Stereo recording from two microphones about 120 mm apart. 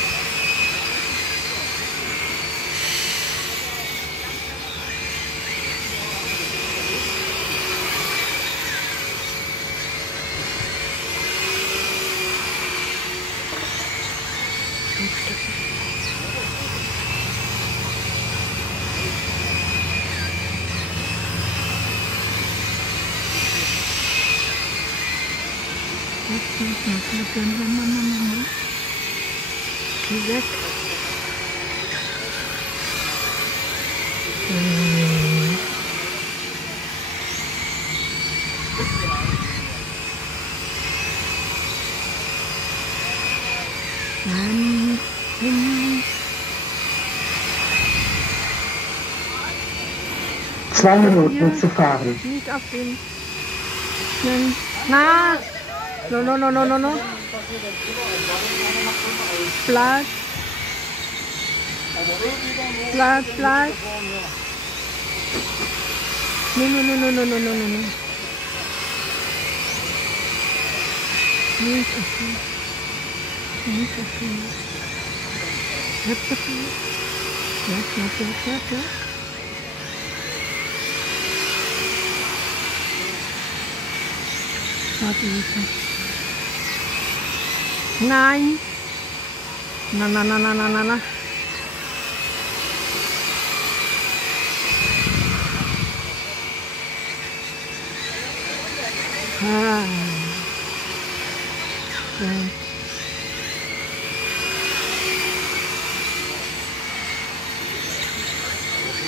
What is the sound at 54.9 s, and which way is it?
Speech, 10° right (ahead or behind).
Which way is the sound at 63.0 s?
5° right (ahead or behind).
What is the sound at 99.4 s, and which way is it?
Speech, 5° right (ahead or behind).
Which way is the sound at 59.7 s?
5° right (ahead or behind).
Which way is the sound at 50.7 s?
20° left (ahead or behind).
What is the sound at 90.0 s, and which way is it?
Speech, 5° right (ahead or behind).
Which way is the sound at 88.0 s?
5° right (ahead or behind).